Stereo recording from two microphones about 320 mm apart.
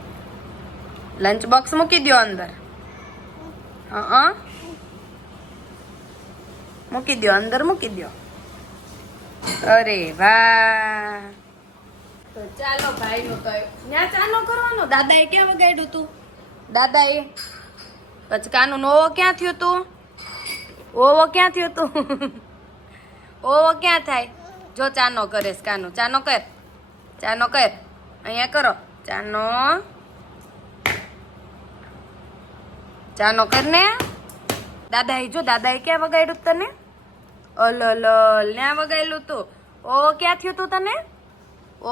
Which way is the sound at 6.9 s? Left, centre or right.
Centre.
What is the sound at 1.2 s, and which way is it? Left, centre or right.
A woman's voice, centre.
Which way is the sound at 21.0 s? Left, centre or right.
Centre.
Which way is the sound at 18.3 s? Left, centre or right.
Centre.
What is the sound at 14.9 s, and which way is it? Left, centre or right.
A woman's voice, right.